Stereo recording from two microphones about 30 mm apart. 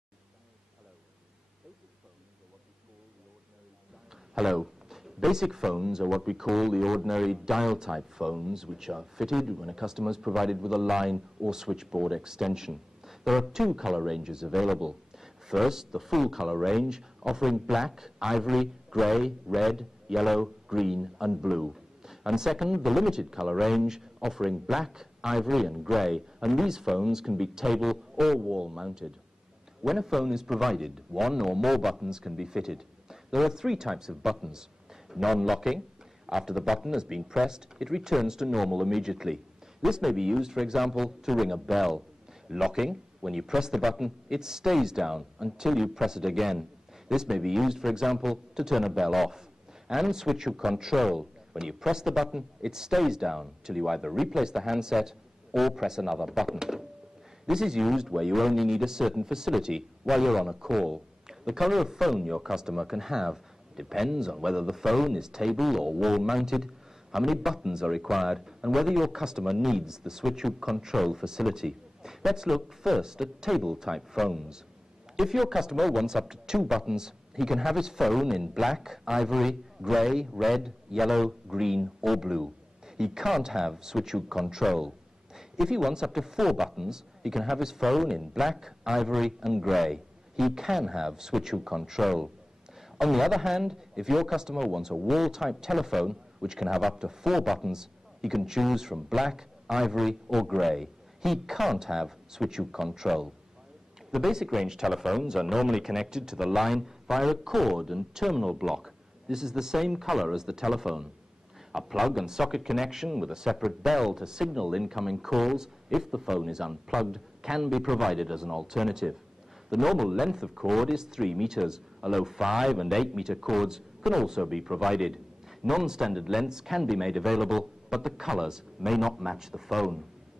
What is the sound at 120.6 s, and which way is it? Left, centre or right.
Speech, centre.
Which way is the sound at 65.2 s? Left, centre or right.
Centre.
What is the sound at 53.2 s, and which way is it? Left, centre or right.
A man's voice, centre.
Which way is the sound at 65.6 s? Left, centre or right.
Centre.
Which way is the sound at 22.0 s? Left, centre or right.
Centre.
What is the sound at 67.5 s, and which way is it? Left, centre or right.
A man's voice, centre.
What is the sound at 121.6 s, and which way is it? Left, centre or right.
A man's voice, centre.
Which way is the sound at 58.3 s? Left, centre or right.
Centre.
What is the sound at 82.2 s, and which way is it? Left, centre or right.
A man's voice, centre.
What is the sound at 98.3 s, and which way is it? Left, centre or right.
A man's voice, centre.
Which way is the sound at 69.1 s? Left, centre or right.
Centre.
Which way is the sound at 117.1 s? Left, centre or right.
Centre.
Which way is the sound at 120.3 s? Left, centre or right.
Right.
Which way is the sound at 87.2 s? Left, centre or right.
Centre.